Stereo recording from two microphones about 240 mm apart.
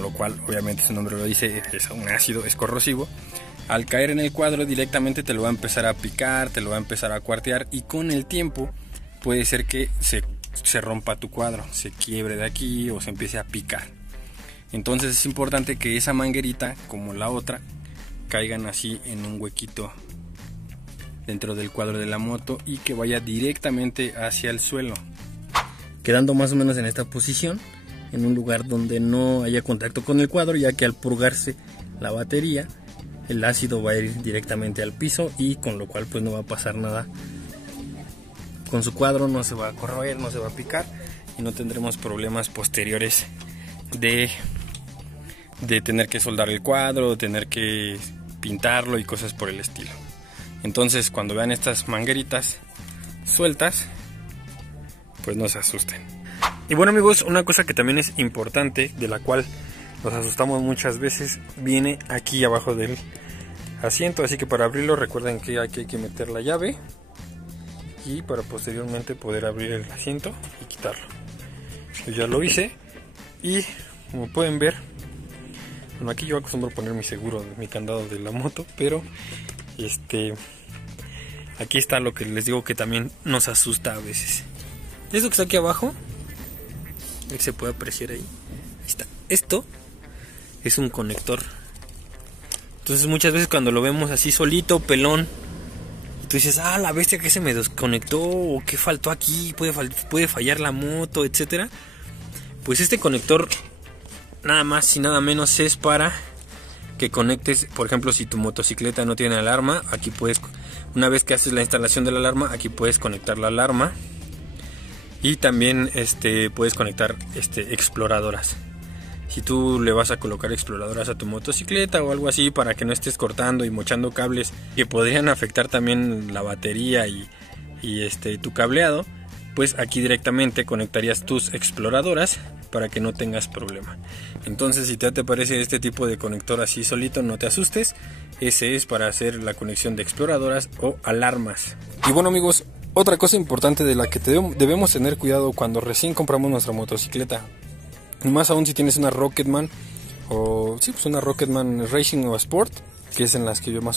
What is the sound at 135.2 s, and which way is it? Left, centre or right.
Speech, right.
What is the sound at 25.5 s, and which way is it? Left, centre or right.
Music, centre.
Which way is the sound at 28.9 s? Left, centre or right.
Centre.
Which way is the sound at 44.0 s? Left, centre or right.
Centre.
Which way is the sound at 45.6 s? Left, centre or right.
Centre.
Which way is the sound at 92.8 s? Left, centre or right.
Centre.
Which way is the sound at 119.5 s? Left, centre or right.
Centre.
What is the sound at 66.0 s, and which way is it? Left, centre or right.
Speech, centre.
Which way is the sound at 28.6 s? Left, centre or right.
Centre.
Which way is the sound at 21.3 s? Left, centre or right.
Centre.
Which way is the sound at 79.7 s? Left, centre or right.
Centre.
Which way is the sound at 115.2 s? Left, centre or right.
Centre.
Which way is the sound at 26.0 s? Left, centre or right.
Centre.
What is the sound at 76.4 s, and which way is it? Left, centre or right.
Speech, centre.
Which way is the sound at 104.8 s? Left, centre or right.
Centre.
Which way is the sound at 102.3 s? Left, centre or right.
Centre.